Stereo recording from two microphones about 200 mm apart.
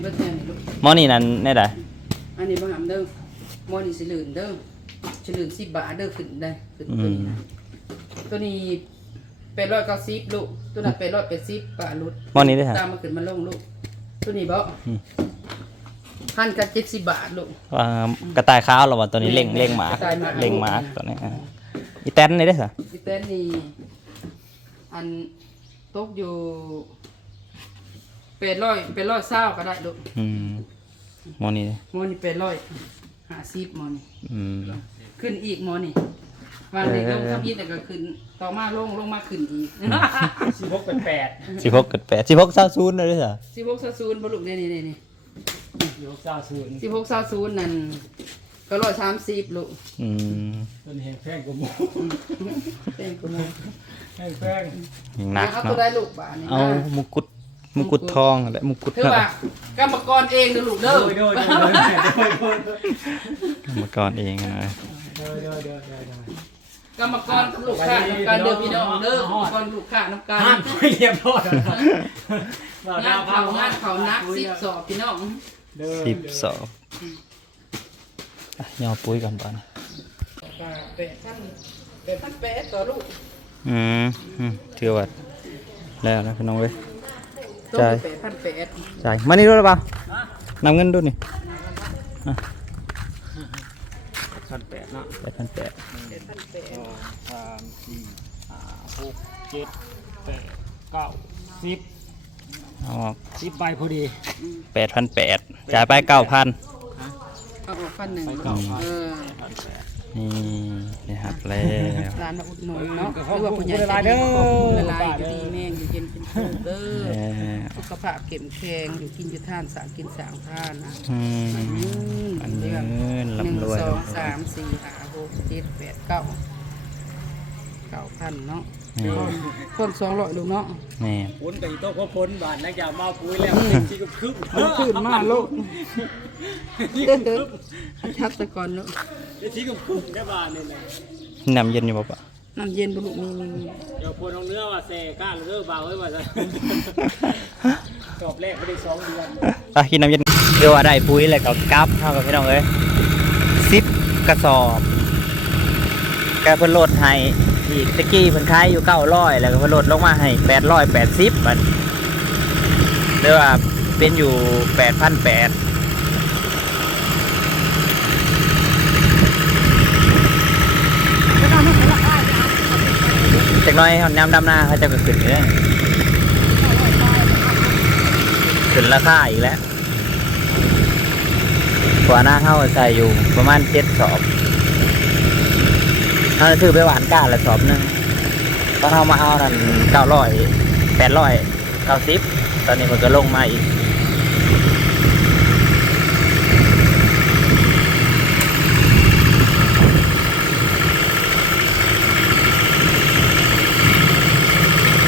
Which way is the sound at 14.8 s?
5° right (ahead or behind).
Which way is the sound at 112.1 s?
Centre (ahead or behind).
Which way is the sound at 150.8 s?
5° left (ahead or behind).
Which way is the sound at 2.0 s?
35° right (ahead or behind).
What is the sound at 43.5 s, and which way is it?
Speech, 40° right (ahead or behind).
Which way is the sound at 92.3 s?
Centre (ahead or behind).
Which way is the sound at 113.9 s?
35° right (ahead or behind).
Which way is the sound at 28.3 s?
5° right (ahead or behind).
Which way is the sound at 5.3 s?
35° right (ahead or behind).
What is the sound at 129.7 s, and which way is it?
Speech, 15° right (ahead or behind).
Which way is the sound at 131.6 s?
65° right (ahead or behind).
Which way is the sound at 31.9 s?
15° right (ahead or behind).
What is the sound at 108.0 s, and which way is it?
Speech, 5° left (ahead or behind).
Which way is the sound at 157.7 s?
25° right (ahead or behind).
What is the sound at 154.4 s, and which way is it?
Speech, 10° left (ahead or behind).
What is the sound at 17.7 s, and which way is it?
Speech, 5° right (ahead or behind).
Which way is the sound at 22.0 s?
Centre (ahead or behind).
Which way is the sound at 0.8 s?
5° right (ahead or behind).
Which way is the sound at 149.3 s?
5° right (ahead or behind).